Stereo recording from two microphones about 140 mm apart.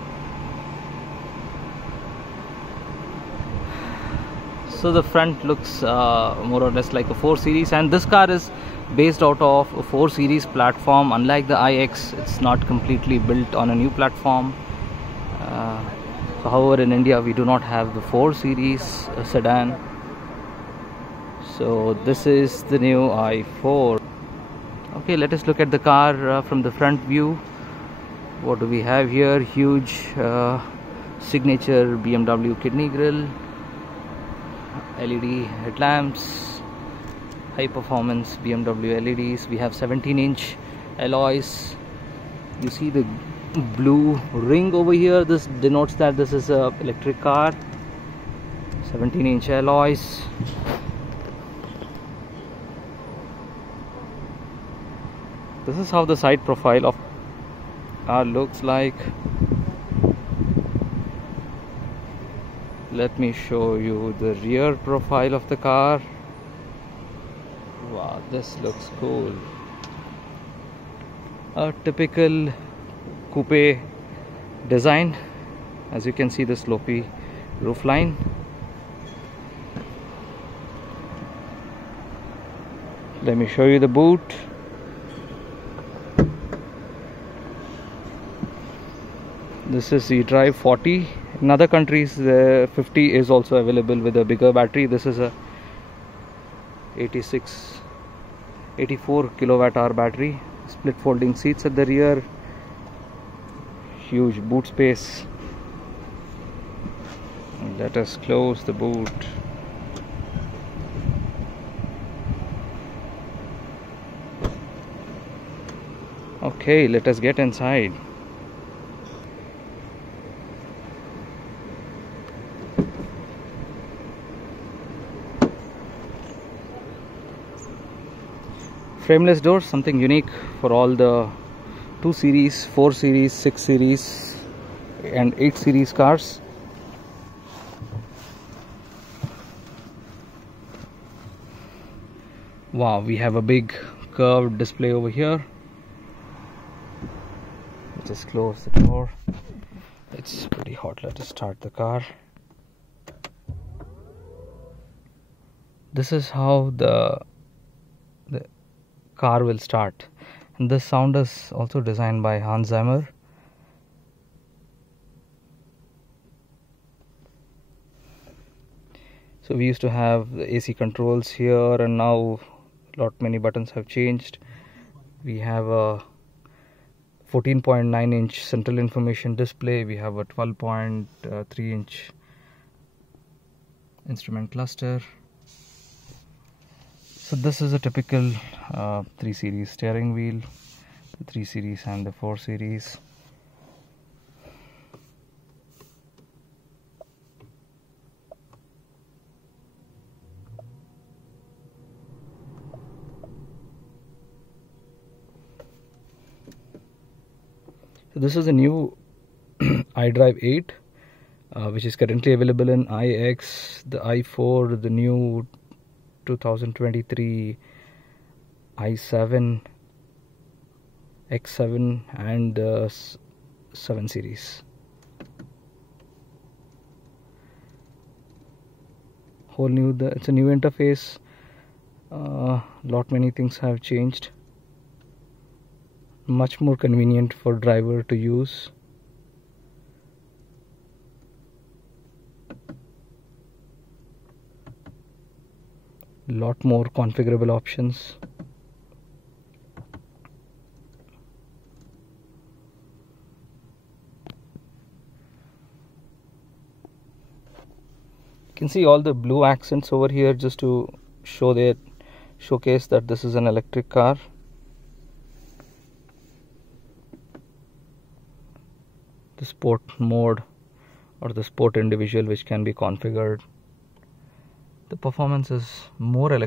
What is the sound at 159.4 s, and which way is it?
Speech, 5° left (ahead or behind).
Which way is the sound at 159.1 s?
5° right (ahead or behind).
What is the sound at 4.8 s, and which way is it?
Speech, centre (ahead or behind).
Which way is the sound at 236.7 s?
15° left (ahead or behind).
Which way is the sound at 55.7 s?
10° right (ahead or behind).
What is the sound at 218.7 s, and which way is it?
Speech, 10° left (ahead or behind).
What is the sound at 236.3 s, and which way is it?
Speech, centre (ahead or behind).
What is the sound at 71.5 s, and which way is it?
A man's voice, 5° right (ahead or behind).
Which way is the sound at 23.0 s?
Centre (ahead or behind).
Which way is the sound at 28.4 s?
20° right (ahead or behind).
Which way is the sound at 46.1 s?
5° left (ahead or behind).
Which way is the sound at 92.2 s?
5° right (ahead or behind).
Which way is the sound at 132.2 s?
20° right (ahead or behind).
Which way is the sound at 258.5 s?
Centre (ahead or behind).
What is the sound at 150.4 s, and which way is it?
Speech, 5° left (ahead or behind).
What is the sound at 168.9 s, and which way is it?
Speech, 5° left (ahead or behind).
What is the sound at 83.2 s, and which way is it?
Speech, 5° left (ahead or behind).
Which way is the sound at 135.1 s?
5° right (ahead or behind).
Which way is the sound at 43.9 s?
5° left (ahead or behind).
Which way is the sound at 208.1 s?
5° left (ahead or behind).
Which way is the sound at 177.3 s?
10° left (ahead or behind).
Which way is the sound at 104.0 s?
5° left (ahead or behind).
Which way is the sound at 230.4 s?
10° left (ahead or behind).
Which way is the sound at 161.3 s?
20° right (ahead or behind).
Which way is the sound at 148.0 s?
25° left (ahead or behind).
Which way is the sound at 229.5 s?
5° left (ahead or behind).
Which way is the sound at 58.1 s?
10° right (ahead or behind).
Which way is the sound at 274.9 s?
20° right (ahead or behind).